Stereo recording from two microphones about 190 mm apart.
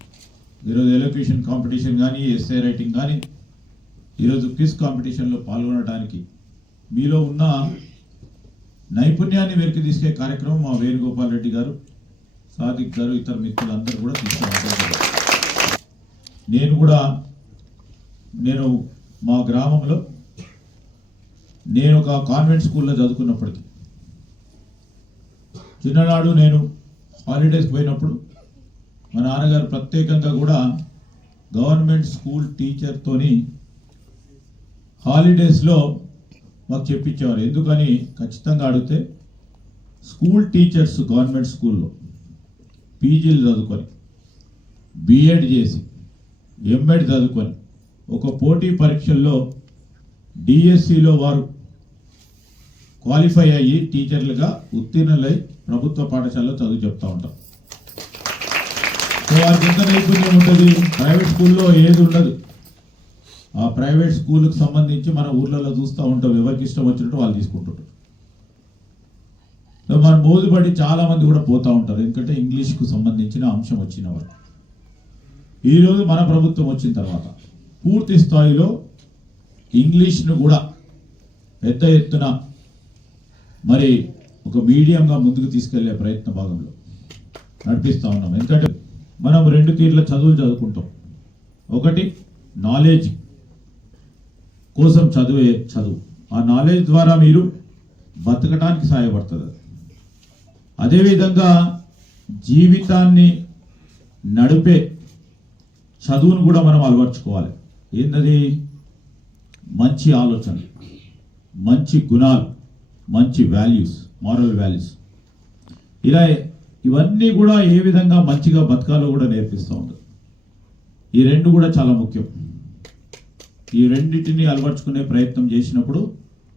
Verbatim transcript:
ఈరోజు ఎలోక్యూషన్ కాంపిటీషన్ కానీ, SA writing కానీ, ఈరోజు క్విజ్ కాంపిటీషన్లో పాల్గొనడానికి మీలో ఉన్న నైపుణ్యాన్ని వెలికి తీసుకే కార్యక్రమం మా వేణుగోపాల్ రెడ్డి గారు, సాదిక్ గారు, ఇతర మిత్రులందరూ కూడా తీసుకున్నారు. నేను కూడా నేను మా గ్రామంలో నేను ఒక కాన్వెంట్ స్కూల్లో చదువుకున్నప్పటికీ చిన్ననాడు నేను హాలిడేస్కి పోయినప్పుడు మా నాన్నగారు ప్రత్యేకంగా కూడా గవర్నమెంట్ స్కూల్ టీచర్తోని హాలిడేస్లో మాకు చెప్పించేవారు. ఎందుకని ఖచ్చితంగా అడిగితే స్కూల్ టీచర్స్ గవర్నమెంట్ స్కూల్లో పీజీలు చదువుకొని, బీఎడ్ చేసి, ఎంఎడ్ చదువుకొని ఒక పోటీ పరీక్షల్లో డిఎస్సిలో వారు క్వాలిఫై అయ్యి టీచర్లుగా ఉత్తీర్ణులై ప్రభుత్వ పాఠశాలలో చదువు చెప్తూ ఉంటాం. సో వారికి ఎంత నైపుణ్యం ఉంటుంది. ప్రైవేట్ స్కూల్లో ఏది ఉండదు. ఆ ప్రైవేట్ స్కూల్కి సంబంధించి మన ఊర్లలో చూస్తూ ఉంటాం, ఎవరికి ఇష్టం వచ్చినట్టు వాళ్ళు తీసుకుంటుంటారు. సో మన మోదుబడి చాలామంది కూడా పోతూ ఉంటారు, ఎందుకంటే ఇంగ్లీష్కు సంబంధించిన అంశం వచ్చిన వాళ్ళు. ఈరోజు మన ప్రభుత్వం వచ్చిన తర్వాత పూర్తి స్థాయిలో ఇంగ్లీష్ను కూడా పెద్ద ఎత్తున మరి ఒక మీడియంగా ముందుకు తీసుకెళ్లే ప్రయత్న భాగంలో నడిపిస్తూ ఉన్నాం. ఎందుకంటే మనం రెండు తీర్ల చదువులు చదువుకుంటాం. ఒకటి నాలెడ్జ్ కోసం చదివే చదువు, ఆ నాలెడ్జ్ ద్వారా మీరు బతకడానికి సహాయపడుతుంది. అదేవిధంగా జీవితాన్ని నడిపే చదువును కూడా మనం అలవర్చుకోవాలి. ఏంటది? మంచి ఆలోచన, మంచి గుణాలు, మంచి వాల్యూస్, మారల్ వాల్యూస్, ఇలా ఇవన్నీ కూడా ఏ విధంగా మంచిగా బతకాలో కూడా నేర్పిస్తూ ఉంటుంది. ఈ రెండు కూడా చాలా ముఖ్యం. ఈ రెండింటిని అలవర్చుకునే ప్రయత్నం చేసినప్పుడు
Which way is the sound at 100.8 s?
15° left (ahead or behind).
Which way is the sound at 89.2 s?
20° left (ahead or behind).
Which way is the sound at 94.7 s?
15° left (ahead or behind).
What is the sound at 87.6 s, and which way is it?
Speech, 20° left (ahead or behind).